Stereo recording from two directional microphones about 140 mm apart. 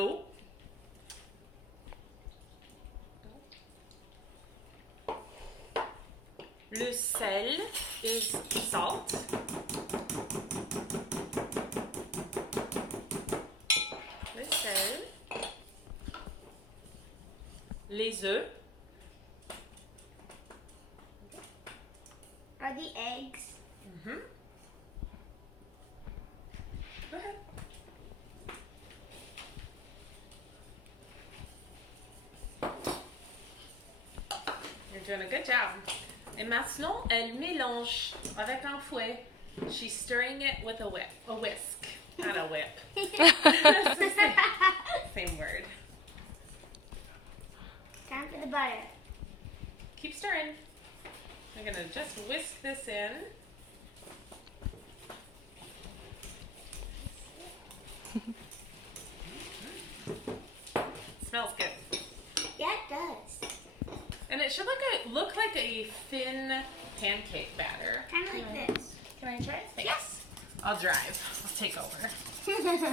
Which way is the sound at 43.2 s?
30° right (ahead or behind).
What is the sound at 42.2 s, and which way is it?
Speech, 5° right (ahead or behind).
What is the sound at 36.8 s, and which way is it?
A woman's voice, 30° right (ahead or behind).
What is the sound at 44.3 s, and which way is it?
Speech, 10° right (ahead or behind).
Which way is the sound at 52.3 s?
20° right (ahead or behind).